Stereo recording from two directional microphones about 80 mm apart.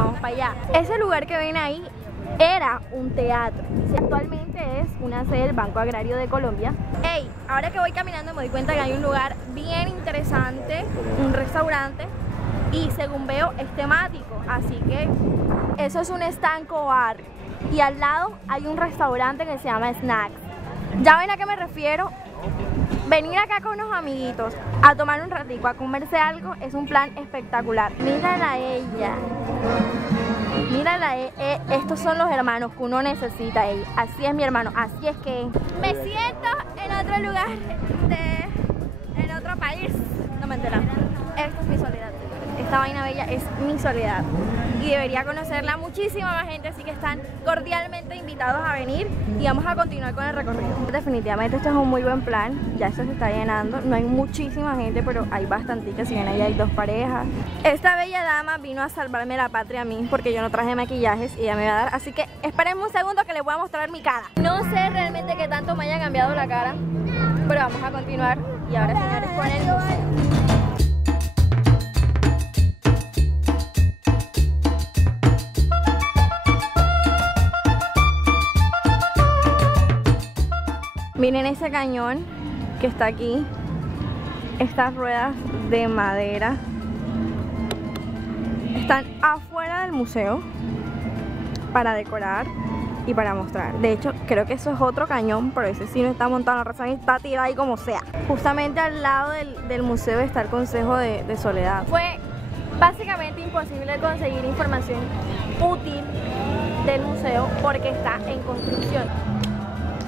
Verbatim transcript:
Vamos para allá. Ese lugar que ven ahí era un teatro. Actualmente es una sede del Banco Agrario de Colombia. Ey, ahora que voy caminando me doy cuenta que hay un lugar bien interesante, un restaurante, y según veo es temático, así que eso es un estanco bar. Y al lado hay un restaurante que se llama Snacks. ¿Ya ven a qué me refiero? Venir acá con unos amiguitos a tomar un ratico, a comerse algo, es un plan espectacular. Mírala a ella. Mírala, eh, eh, estos son los hermanos que uno necesita. Eh. Así es mi hermano, así es que me siento en otro lugar, de, en otro país. No me entera. Esta es mi soledad. Esta vaina bella es mi soledad y debería conocerla muchísima más gente, así que están cordialmente invitados a venir y vamos a continuar con el recorrido. Definitivamente esto es un muy buen plan, ya esto se está llenando, no hay muchísima gente pero hay bastantita, si ven ahí hay dos parejas. Esta bella dama vino a salvarme la patria a mí porque yo no traje maquillajes y ella me va a dar, así que espérenme un segundo que les voy a mostrar mi cara. No sé realmente qué tanto me haya cambiado la cara, pero vamos a continuar y ahora señores con el museo. Miren ese cañón que está aquí, estas ruedas de madera están afuera del museo para decorar y para mostrar. De hecho, creo que eso es otro cañón, pero ese sí no está montado en la razón y está tirado ahí como sea. Justamente al lado del, del museo está el Consejo de, de Soledad. Fue básicamente imposible conseguir información útil del museo porque está en construcción.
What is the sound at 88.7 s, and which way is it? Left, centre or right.
A woman's voice, centre.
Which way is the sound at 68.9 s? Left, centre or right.
Right.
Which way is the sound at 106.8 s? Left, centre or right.
Centre.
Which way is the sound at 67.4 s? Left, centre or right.
Centre.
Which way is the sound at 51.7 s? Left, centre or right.
Left.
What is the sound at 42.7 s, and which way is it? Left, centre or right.
Speech, centre.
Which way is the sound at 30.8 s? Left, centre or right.
Centre.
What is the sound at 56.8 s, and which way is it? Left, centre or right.
A woman's voice, centre.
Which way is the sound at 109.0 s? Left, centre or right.
Right.